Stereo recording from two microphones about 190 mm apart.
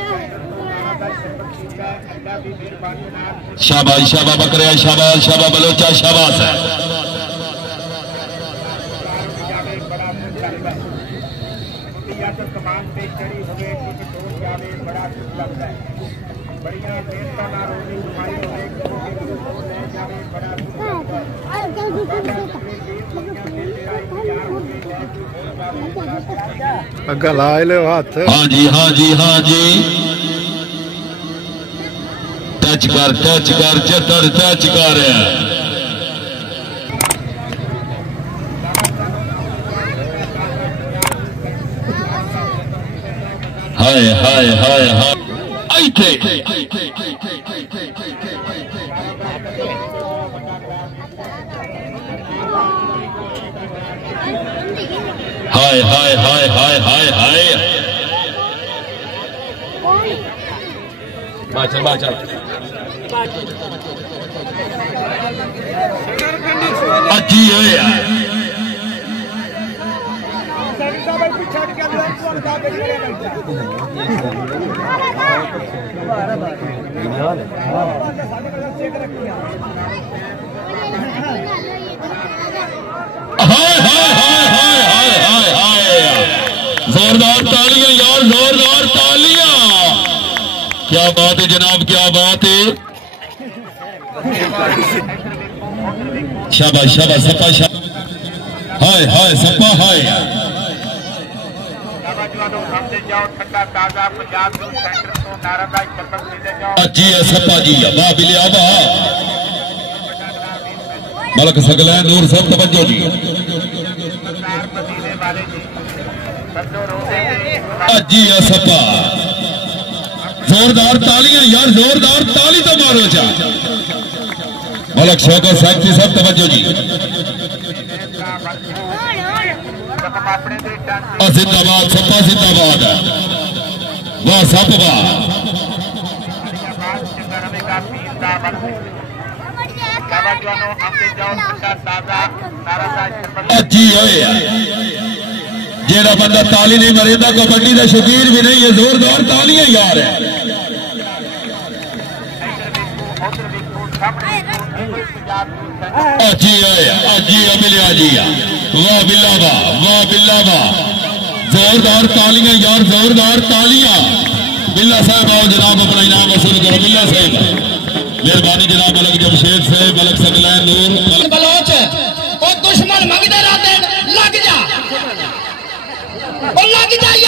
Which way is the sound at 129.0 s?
10° right (ahead or behind).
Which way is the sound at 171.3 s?
50° left (ahead or behind).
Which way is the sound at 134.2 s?
90° left.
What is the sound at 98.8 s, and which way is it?
A man's voice, 90° left.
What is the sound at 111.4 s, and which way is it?
A man's voice, 65° left (ahead or behind).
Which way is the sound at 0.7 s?
40° right (ahead or behind).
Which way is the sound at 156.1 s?
75° left (ahead or behind).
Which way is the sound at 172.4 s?
55° left (ahead or behind).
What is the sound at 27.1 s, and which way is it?
Speech, 5° left (ahead or behind).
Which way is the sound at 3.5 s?
25° left (ahead or behind).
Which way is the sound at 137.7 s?
25° left (ahead or behind).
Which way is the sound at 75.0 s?
15° left (ahead or behind).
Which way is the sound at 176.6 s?
55° left (ahead or behind).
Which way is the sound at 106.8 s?
80° left.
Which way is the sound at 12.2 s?
40° right (ahead or behind).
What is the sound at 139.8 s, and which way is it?
Speech, 20° left (ahead or behind).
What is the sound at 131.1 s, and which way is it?
A man's voice, 80° left.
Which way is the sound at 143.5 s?
75° left (ahead or behind).